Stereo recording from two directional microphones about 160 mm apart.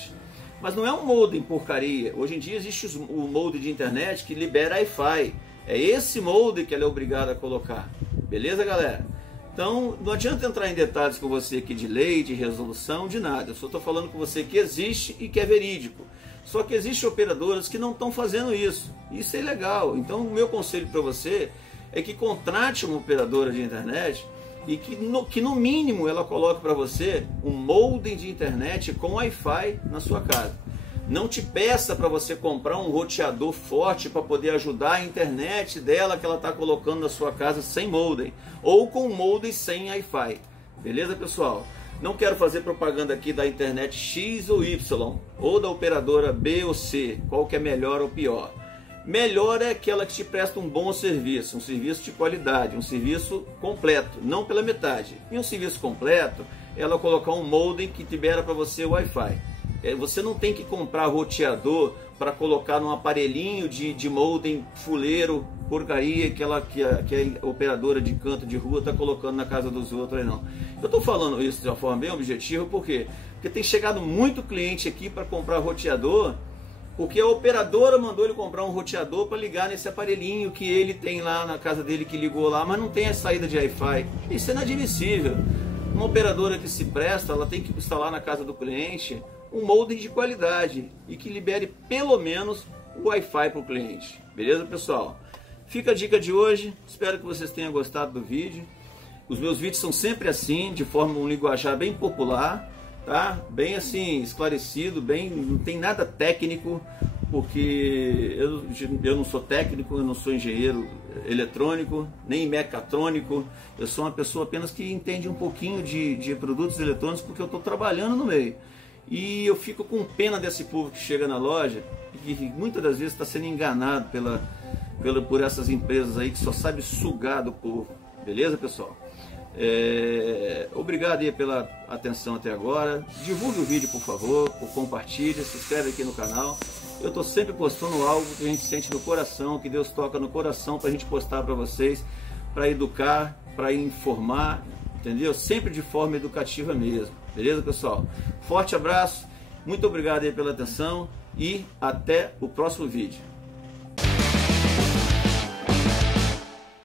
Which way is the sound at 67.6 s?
10° left (ahead or behind).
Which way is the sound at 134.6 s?
Centre (ahead or behind).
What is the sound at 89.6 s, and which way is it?
A man's voice, 5° left (ahead or behind).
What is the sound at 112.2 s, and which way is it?
Speech, centre (ahead or behind).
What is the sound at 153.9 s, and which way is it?
Music, centre (ahead or behind).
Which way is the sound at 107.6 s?
10° left (ahead or behind).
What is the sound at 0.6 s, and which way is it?
A man's voice, 5° left (ahead or behind).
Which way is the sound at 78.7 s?
Centre (ahead or behind).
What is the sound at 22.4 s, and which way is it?
A man's voice, centre (ahead or behind).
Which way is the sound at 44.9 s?
5° left (ahead or behind).